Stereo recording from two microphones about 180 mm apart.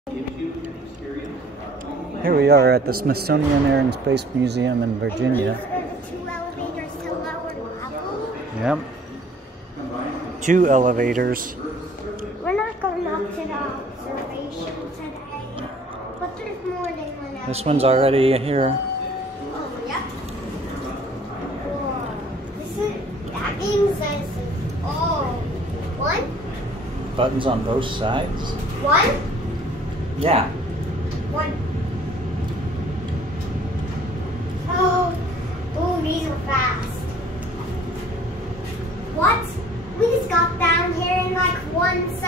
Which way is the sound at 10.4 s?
45° right (ahead or behind).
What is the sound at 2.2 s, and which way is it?
Speech, 60° right (ahead or behind).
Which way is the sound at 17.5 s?
35° right (ahead or behind).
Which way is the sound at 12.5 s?
10° left (ahead or behind).